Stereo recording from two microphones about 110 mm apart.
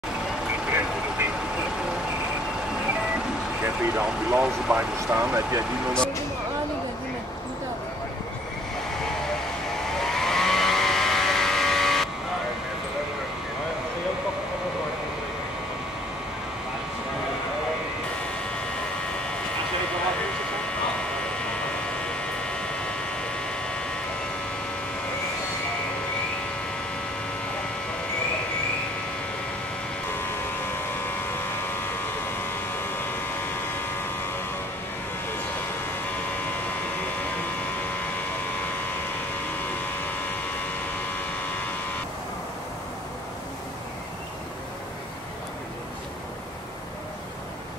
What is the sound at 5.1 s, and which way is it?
Speech, 25° right (ahead or behind).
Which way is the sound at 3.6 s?
15° right (ahead or behind).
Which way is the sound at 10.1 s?
5° left (ahead or behind).